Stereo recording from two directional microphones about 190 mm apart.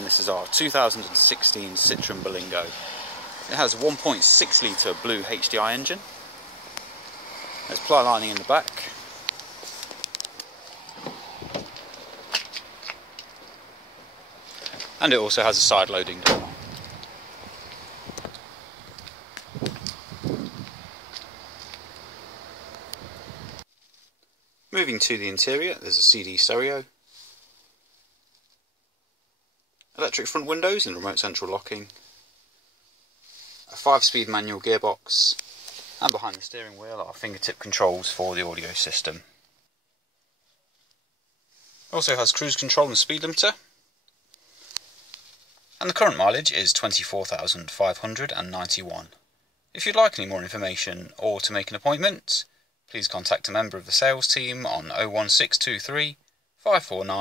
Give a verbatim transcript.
This is our two thousand sixteen Citroen Berlingo. It has a one point six litre blue H D I engine. There's ply lining in the back. And it also has a side loading door. Moving to the interior, there's a C D stereo, electric front windows and remote central locking, a five speed manual gearbox, and behind the steering wheel are fingertip controls for the audio system. It also has cruise control and speed limiter, and the current mileage is twenty-four thousand five hundred ninety-one. If you'd like any more information or to make an appointment, please contact a member of the sales team on oh one six two three, five four nine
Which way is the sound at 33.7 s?
15° right (ahead or behind).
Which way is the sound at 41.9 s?
10° left (ahead or behind).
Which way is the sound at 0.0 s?
10° right (ahead or behind).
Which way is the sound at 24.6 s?
15° right (ahead or behind).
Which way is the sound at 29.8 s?
10° right (ahead or behind).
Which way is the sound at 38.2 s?
Centre (ahead or behind).